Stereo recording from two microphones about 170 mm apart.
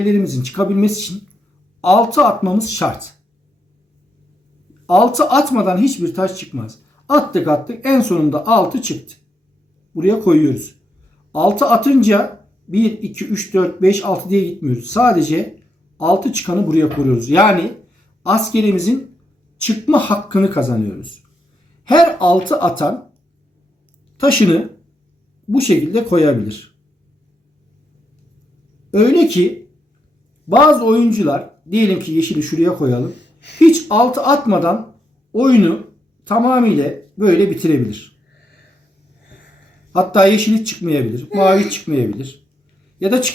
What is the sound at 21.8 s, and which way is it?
Speech, 30° left (ahead or behind).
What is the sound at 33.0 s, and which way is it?
Speech, 90° left.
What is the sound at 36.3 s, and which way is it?
Speech, 25° left (ahead or behind).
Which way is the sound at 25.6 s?
35° left (ahead or behind).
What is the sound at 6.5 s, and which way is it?
Speech, 15° left (ahead or behind).